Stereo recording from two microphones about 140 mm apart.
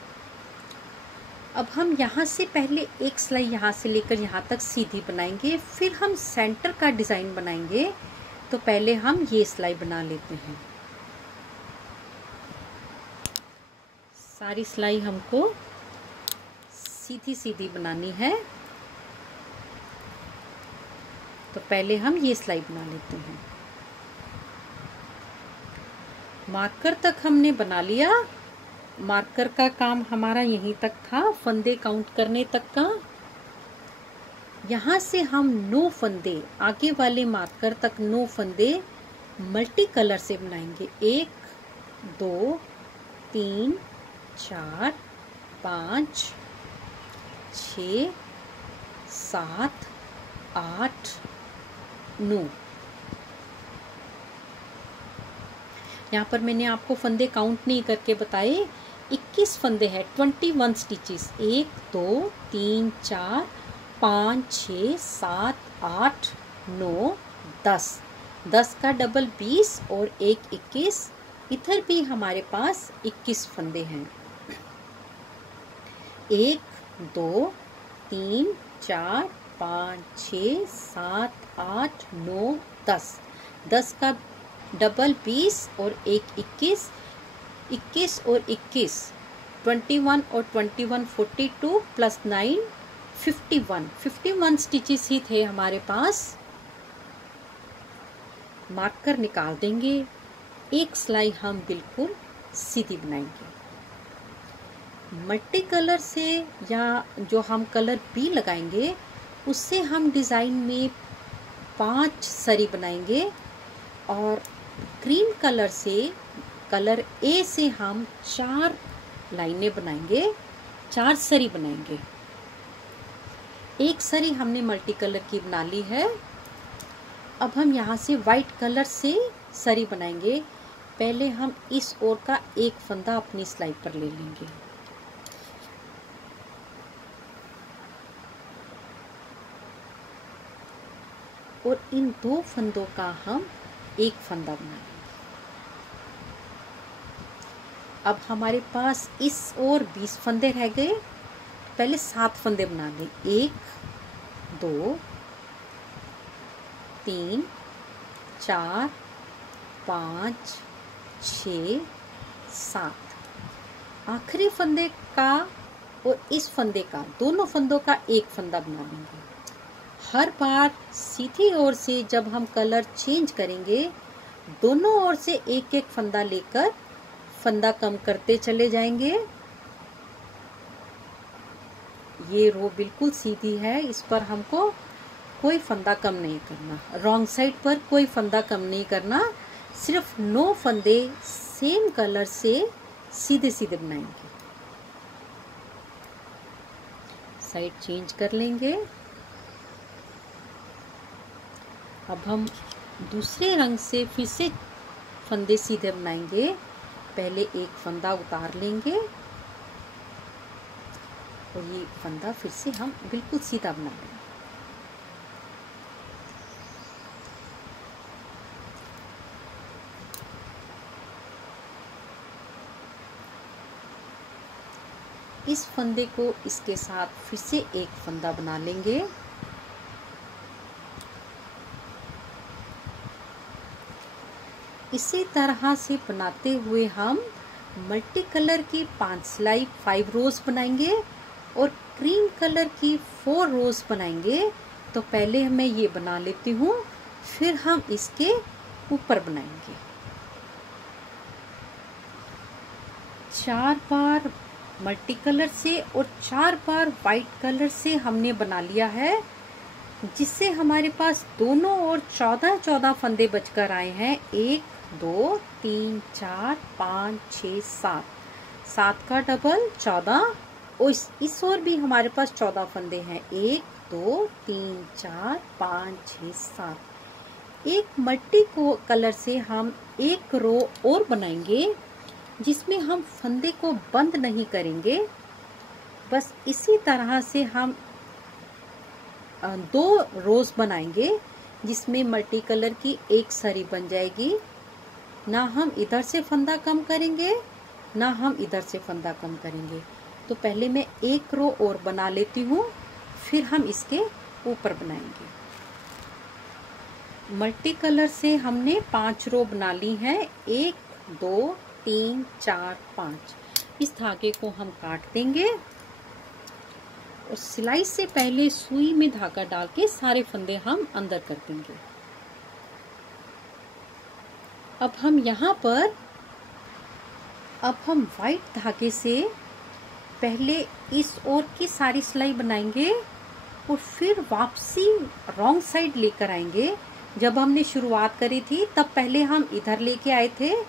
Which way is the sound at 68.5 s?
25° right (ahead or behind).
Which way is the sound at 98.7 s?
20° right (ahead or behind).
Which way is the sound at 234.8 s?
25° right (ahead or behind).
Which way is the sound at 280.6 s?
45° right (ahead or behind).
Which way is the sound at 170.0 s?
25° right (ahead or behind).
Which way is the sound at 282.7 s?
35° right (ahead or behind).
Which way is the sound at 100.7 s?
40° right (ahead or behind).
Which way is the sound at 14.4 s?
45° right (ahead or behind).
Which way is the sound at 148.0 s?
25° right (ahead or behind).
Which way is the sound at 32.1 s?
45° right (ahead or behind).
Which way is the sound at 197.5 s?
30° right (ahead or behind).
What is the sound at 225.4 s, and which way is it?
Speech, 25° right (ahead or behind).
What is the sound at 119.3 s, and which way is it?
Speech, 30° right (ahead or behind).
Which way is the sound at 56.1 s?
25° right (ahead or behind).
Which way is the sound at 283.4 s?
15° right (ahead or behind).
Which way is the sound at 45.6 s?
30° right (ahead or behind).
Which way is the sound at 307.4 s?
20° right (ahead or behind).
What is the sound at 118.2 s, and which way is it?
A woman's voice, 40° right (ahead or behind).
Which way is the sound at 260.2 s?
15° right (ahead or behind).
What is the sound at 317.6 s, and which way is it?
Speech, 20° right (ahead or behind).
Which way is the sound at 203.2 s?
40° right (ahead or behind).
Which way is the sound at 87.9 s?
25° right (ahead or behind).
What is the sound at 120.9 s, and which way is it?
A woman's voice, 40° right (ahead or behind).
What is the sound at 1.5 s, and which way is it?
Speech, 20° right (ahead or behind).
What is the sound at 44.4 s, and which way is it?
Speech, 25° right (ahead or behind).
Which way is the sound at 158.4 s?
25° right (ahead or behind).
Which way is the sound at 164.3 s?
25° right (ahead or behind).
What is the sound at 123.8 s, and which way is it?
Speech, 30° right (ahead or behind).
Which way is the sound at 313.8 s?
40° right (ahead or behind).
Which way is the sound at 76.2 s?
25° right (ahead or behind).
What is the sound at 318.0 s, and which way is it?
Speech, 25° right (ahead or behind).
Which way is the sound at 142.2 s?
15° right (ahead or behind).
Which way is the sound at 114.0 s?
25° right (ahead or behind).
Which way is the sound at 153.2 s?
25° right (ahead or behind).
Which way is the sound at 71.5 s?
30° right (ahead or behind).